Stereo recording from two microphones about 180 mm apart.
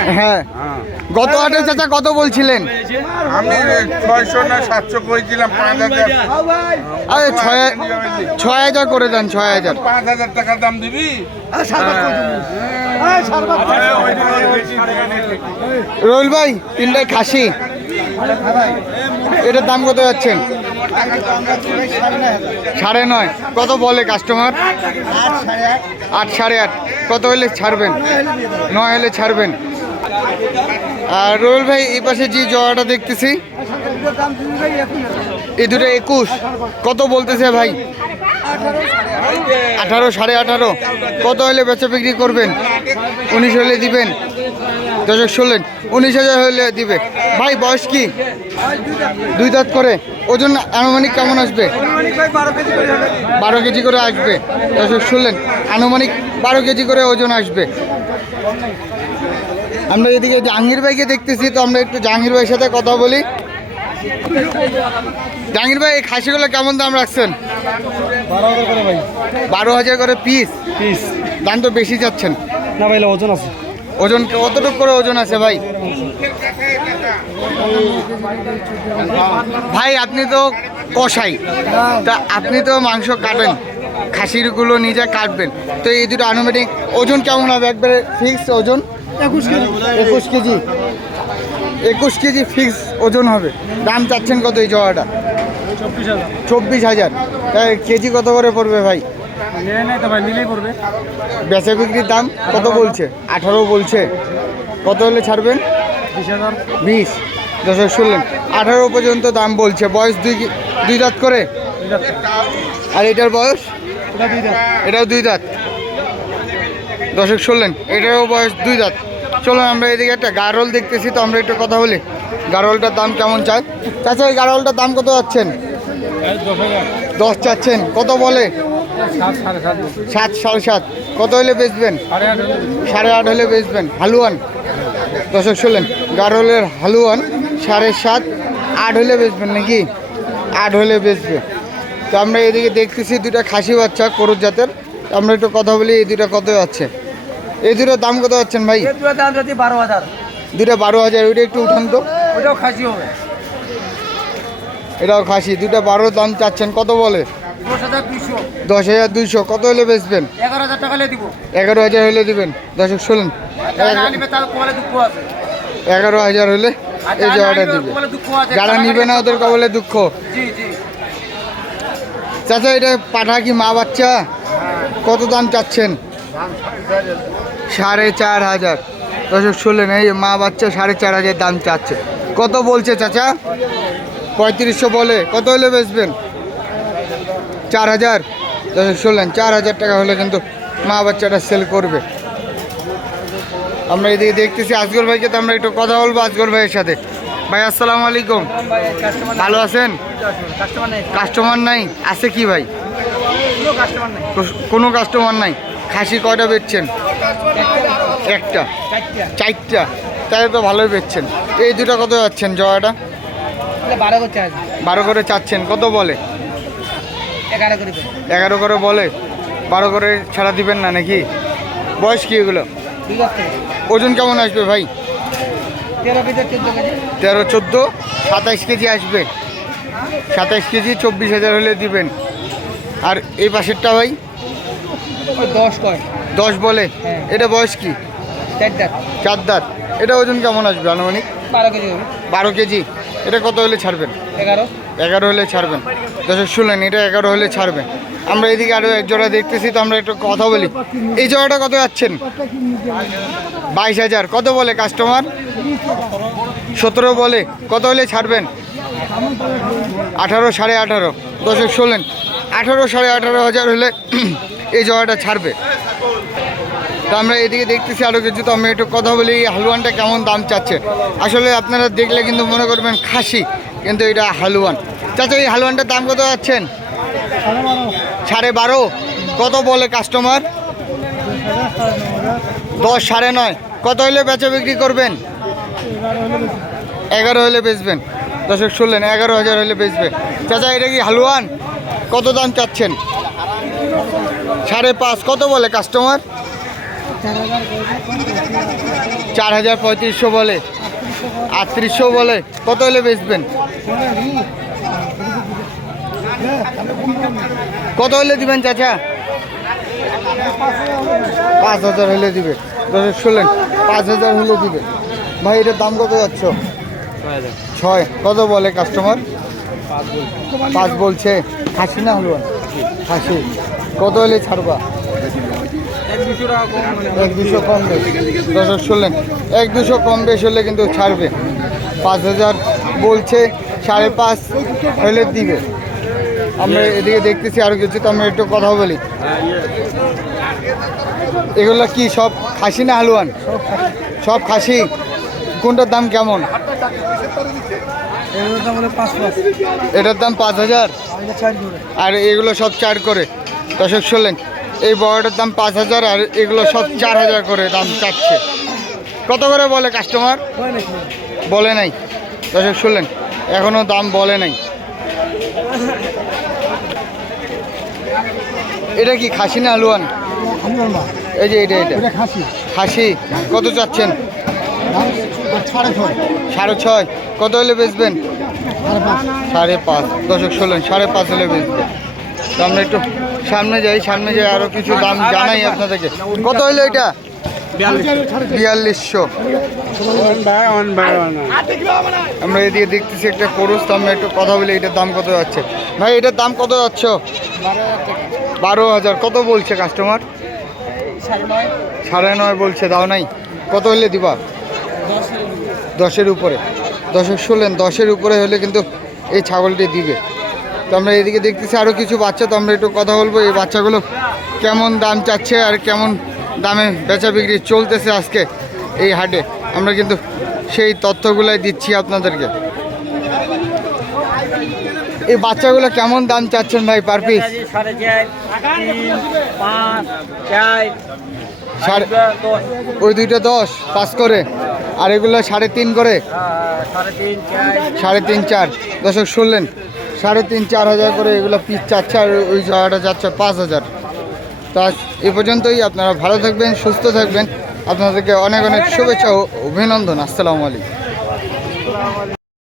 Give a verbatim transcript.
হ্যাঁ গত হাটে চাচা কত বলছিলেন? আমি ছয়শো না সাতশো করেছিলাম, পাঁচ হাজার। আরে ছয় ছয় হাজার করে দেন, ছয় হাজার। পাঁচ হাজার টাকা দাম দিবি? রোল ভাই তিনটায় খাসি, এটার দাম কত যাচ্ছেন? সাড়ে নয়। কত বলে কাস্টমার? আট সাড়ে আট। কত হলে ছাড়বেন? নয় হলে ছাড়বেন। আর রোল ভাই এই পাশে যে জোড়াটা দেখতেছি এই দুটো একুশ, কত বলতেছে ভাই? আঠারো সাড়ে আঠারো। কত হলে বেচা বিক্রি করবেন? উনিশ হলে দিবেন? দশক ষোলেন, উনিশ হাজার হলে দিবে। ভাই বয়স কি? দুই দাঁত করে। ওজন আনুমানিক কেমন আসবে? বারো কেজি করে আসবে। দশক ষোলেন, আনুমানিক বারো কেজি করে ওজন আসবে। আমরা এদিকে জাহাঙ্গীর ভাইকে দেখতেছি, তো আমরা একটু জাহাঙ্গীর ভাইয়ের সাথে কথা বলি। জাহাঙ্গীর ভাই এই খাসিগুলো কেমন দাম রাখছেন? বারো হাজার করে পিস। পিস দাম তো বেশি যাচ্ছেন না ভাই? ওজন আছে? ওজন কতটুকু করে ওজন আছে ভাই? ভাই আপনি তো কষাই, তা আপনি তো মাংস কাটেন, খাসিরগুলো নিজে কাটবেন, তো এই দুটো আনুমানিক ওজন কেমন হবে? একবারে ফিক্স ওজন একুশ কেজি। একুশ কেজি একুশ কেজি ফিক্স ওজন হবে। দাম চাচ্ছেন কত এই জোড়াটা? চব্বিশ হাজার। চব্বিশ হাজার। কেজি কত করে পড়বে ভাই? বেচা বিক্রির দাম কত বলছে? আঠারো বলছে। কত হলে ছাড়বেন? বিশ হাজার। বিশ। দশক শুনলেন, আঠারো পর্যন্ত দাম বলছে। বয়স দুই দুই দাঁত করে। আর এটার বয়স? এটাও দুই দাঁত। দশক শুনলেন, এটারও বয়স দুই দাঁত। চলুন আমরা এদিকে একটা গারল দেখতেছি, তো আমরা একটু কথা বলি। গারলটার দাম কেমন চাই? চাচা এই গারলটার দাম কত যাচ্ছেন? দশ চাচ্ছেন। কত বলে? সাত সাড়ে সাত। কত হলে বেচবেন? সাড়ে আট হলে বেচবেন। হালুয়ান। দর্শক শুনলেন, গারলের হালুয়ান সাড়ে সাত আট হলে বেচবেন নাকি? আট হলে বেচবে। তো আমরা এদিকে দেখতেছি দুটা খাসি বাচ্চা করুর জাতের, আমরা একটু কথা বলি। এই দুটা কত যাচ্ছে? এই দুটোর দাম কত যাচ্ছেন ভাই? বারো হাজার। দুটা বারো হাজার। ওইটা একটু উঠান তো। ওইটাও খাসি হবে। এটাও খাসি। দুটা বারো দাম চাচ্ছেন। কত বলে? দশ হাজার দুইশো। কত হলে বেচবেন? এগারো হাজার টাকা হলে দিব। এগারো হাজার হলে দিবেন। দর্শক শুনুন, এগারো হাজার হলে এই জায়গাটা দিবে। যারা নিবে না ওদের কবলে দুঃখ। চাচা এটা পাঠা কি মা বাচ্চা? কত দাম চাচ্ছেন? সাড়ে চার হাজার। দর্শক শুনলেন, এই মা বাচ্চা সাড়ে চার হাজার দাম চাচ্ছে। কত বলছে চাচা? পঁয়ত্রিশশো বলে। কত হলে বেচবেন? চার হাজার। দর্শক শুনলেন, চার হাজার টাকা হলে কিন্তু মা বাচ্চাটা সেল করবে। আমরা এদিকে দেখতেছি আজগর ভাইকে, তো আমরা একটু কথা বলবো আজগর ভাইয়ের সাথে। ভাই আসসালামু আলাইকুম। ভালো আছেন? কাস্টমার নাই? আছে কি ভাই? কোনো কাস্টমার নাই। খাসি কয়টা বেচছেন? একটা। চারটা। তাহলে তো ভালোই বেচছেন। এই দুটো কত যাচ্ছেন জয়াটা? বারো করে চাচ্ছেন। কত বলে? এগারো করে বলে। বারো করে ছাড়া দিবেন না নাকি? বয়স কি এগুলো? ওজন কেমন আসবে ভাই? তেরো চোদ্দো সাতাইশ কেজি আসবে। সাতাইশ কেজি চব্বিশ হাজার হলে দিবেন। আর এই পাশেরটা ভাই দশ কয় দশ বলে। এটা বয়স কি? চার দাঁত। চার দাঁত। এটা ওজন কেমন আসবে আনুমানিক? বারো কেজি হবে। বারো কেজি। এটা কত হলে ছাড়বেন? এগারো। এগারো হলে ছাড়বেন। দর্শক শুনলেন, এটা এগারো হলে ছাড়বেন। আমরা এদিকে আরও এক জোড়া দেখতেছি, তো আমরা একটু কথা বলি। এই জোড়াটা কত যাচ্ছেন? বাইশ হাজার। কত বলে কাস্টমার? সতেরো বলে। কত হলে ছাড়বেন? আঠারো, সাড়ে আঠারো। দর্শক শুনলেন, আঠারো সাড়ে আঠারো হাজার হলে এই জোড়াটা ছাড়বে। তো আমরা এদিকে দেখতেছি আরও কিছু, তো আমি একটু কথা বলি। এই হালুয়ানটা কেমন দাম চাচ্ছে? আসলে আপনারা দেখলে কিন্তু মনে করবেন খাসি, কিন্তু এটা হালুয়ান। চাচা, এই হালুয়ানটার দাম কত যাচ্ছেন? সাড়ে বারো। কত বলে কাস্টমার? দশ, সাড়ে নয়। কত হলে বেচা বিক্রি করবেন? এগারো হলে বেচবেন। দর্শক শুনলেন, এগারো হাজার হলে বেচবে। চাচা, এটা কি হালুয়ান? কত দাম চাচ্ছেন? সাড়ে পাঁচ। কত বলে কাস্টমার? চার হাজার পঁয়ত্রিশশো বলে। আটত্রিশশো বলে। কত হলে বেচবেন? কত হলে দিবেন চাচা? পাঁচ হাজার হলে দিবে। দর্শক শুনলেন, পাঁচ হাজার হলে দিবে। ভাই, এটার দাম কত যাচ্ছ? ছয়। কত বলে কাস্টমার? পাঁচ বলছে। খাসি না হালুয়ান? খাসি। কত হলে ছাড়বা? এক দুশো কম বেশ। দর্শক শুনলেন, এক দুশো কম বেশ হলে কিন্তু ছাড়বে। পাঁচ হাজার বলছে, সাড়ে পাঁচ হলে দিবে। আমরা এদিকে দেখতেছি আরও কিছু, তো আমরা একটু কথা বলি। এগুলো কি সব খাসি না হালুয়ান? সব খাসি। কোনটার দাম কেমন? এটার দাম পাঁচ হাজার। আর এগুলো সব চার করে। দর্শক শুনলেন, এই বড়টার দাম পাঁচ হাজার, আর এগুলো সব চার হাজার করে দাম চাচ্ছে। কত করে বলে কাস্টমার? বলে নাই। দর্শক শুনলেন, এখনও দাম বলে নাই। এটা কি খাসি না হালুয়ান? এই যে এটা এটা খাসি। খাসি। কত চাচ্ছেন? সাড়ে ছয়। কত হলে বেচবেন? সাড়ে পাঁচ। দর্শক শুনলেন, সাড়ে পাঁচ হলে বেচবেন। তো আমরা একটু সামনে যাই, সামনে যাই আরও কিছু দাম জানাই আপনাদেরকে। কত হলো এটা? বিয়াল্লিশশো। আমরা এদিকে দেখতেছি একটা খরচ, তো আমরা একটু কথা বলি। এটার দাম কত যাচ্ছে? ভাই, এটার দাম কত যাচ্ছে? বারো হাজার। কত বলছে কাস্টমার? সাড়ে নয় বলছে। দাও নাই? কত হলে দিবা? দশের উপরে। দশের শুনলেন, দশের উপরে হলে কিন্তু এই ছাগলটি দিবে। তো আমরা এদিকে দেখতেছি আরও কিছু বাচ্চা, তো আমরা একটু কথা বলবো এই বাচ্চাগুলো কেমন দাম চাচ্ছে আর কেমন দামে বেচা বিক্রি চলতেছে আজকে এই হাটে। আমরা কিন্তু সেই তথ্যগুলাই দিচ্ছি আপনাদেরকে। এই বাচ্চাগুলো কেমন দাম চাচ্ছেন ভাই পার পিস? ওই দুইটা দশ পাঁচ করে, আর এগুলো সাড়ে তিন করে। সাড়ে তিন চার। দর্শক শুনলেন, সাড়ে তিন চার হাজার করে এগুলো পিস চাচ্ছে, আর ওই জায়গাটা যাচ্ছে পাঁচ হাজার। তা এ পর্যন্তই। আপনারা ভালো থাকবেন, সুস্থ থাকবেন। আপনাদেরকে অনেক অনেক শুভেচ্ছা ও অভিনন্দন। আসসালামু আলাইকুম।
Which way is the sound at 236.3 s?
5° right (ahead or behind).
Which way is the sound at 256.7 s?
5° right (ahead or behind).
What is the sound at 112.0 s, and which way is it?
Speech, 30° right (ahead or behind).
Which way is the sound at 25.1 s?
45° right (ahead or behind).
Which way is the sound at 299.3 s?
Centre (ahead or behind).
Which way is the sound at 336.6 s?
10° left (ahead or behind).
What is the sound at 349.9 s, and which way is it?
Speech, centre (ahead or behind).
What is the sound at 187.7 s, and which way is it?
Speech, centre (ahead or behind).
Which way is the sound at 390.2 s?
35° left (ahead or behind).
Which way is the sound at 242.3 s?
5° right (ahead or behind).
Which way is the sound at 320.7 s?
10° left (ahead or behind).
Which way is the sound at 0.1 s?
10° left (ahead or behind).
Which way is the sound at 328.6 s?
5° left (ahead or behind).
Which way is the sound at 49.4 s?
Centre (ahead or behind).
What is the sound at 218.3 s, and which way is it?
A man's voice, 5° right (ahead or behind).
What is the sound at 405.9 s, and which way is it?
A man's voice, 5° right (ahead or behind).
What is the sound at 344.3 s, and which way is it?
Speech, centre (ahead or behind).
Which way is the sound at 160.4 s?
15° right (ahead or behind).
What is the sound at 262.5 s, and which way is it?
Speech, 5° left (ahead or behind).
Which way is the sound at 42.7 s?
65° right (ahead or behind).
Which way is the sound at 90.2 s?
25° left (ahead or behind).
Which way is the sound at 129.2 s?
20° left (ahead or behind).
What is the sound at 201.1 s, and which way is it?
Speech, 5° right (ahead or behind).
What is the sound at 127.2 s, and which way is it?
Speech, centre (ahead or behind).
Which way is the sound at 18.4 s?
30° right (ahead or behind).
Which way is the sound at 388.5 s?
Centre (ahead or behind).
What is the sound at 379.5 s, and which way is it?
Speech, 5° right (ahead or behind).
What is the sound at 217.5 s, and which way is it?
Speech, 60° right (ahead or behind).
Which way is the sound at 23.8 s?
5° right (ahead or behind).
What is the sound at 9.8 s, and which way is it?
Speech, 35° left (ahead or behind).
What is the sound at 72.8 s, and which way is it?
A man's voice, 55° right (ahead or behind).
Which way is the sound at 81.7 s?
10° right (ahead or behind).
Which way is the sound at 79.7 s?
Centre (ahead or behind).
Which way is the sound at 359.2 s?
10° right (ahead or behind).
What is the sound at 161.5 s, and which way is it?
A man's voice, centre (ahead or behind).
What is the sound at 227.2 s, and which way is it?
A man's voice, centre (ahead or behind).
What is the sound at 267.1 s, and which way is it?
Speech, centre (ahead or behind).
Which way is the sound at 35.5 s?
Centre (ahead or behind).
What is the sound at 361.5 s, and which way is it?
A man's voice, 5° right (ahead or behind).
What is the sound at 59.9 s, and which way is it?
A man's voice, 40° left (ahead or behind).